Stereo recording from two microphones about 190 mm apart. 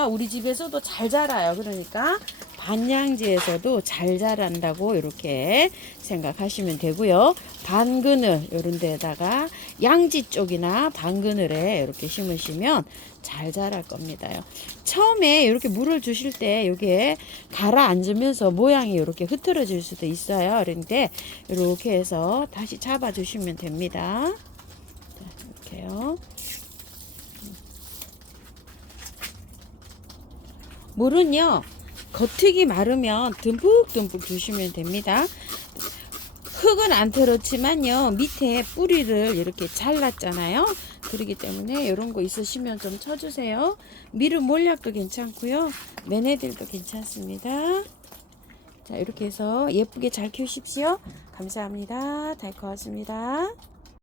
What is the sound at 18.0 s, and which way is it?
Speech, 35° left (ahead or behind).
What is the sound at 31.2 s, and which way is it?
Speech, 45° left (ahead or behind).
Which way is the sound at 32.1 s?
60° left (ahead or behind).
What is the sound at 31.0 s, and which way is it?
Speech, 25° left (ahead or behind).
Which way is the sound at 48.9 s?
55° left (ahead or behind).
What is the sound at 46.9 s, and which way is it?
Speech, 40° left (ahead or behind).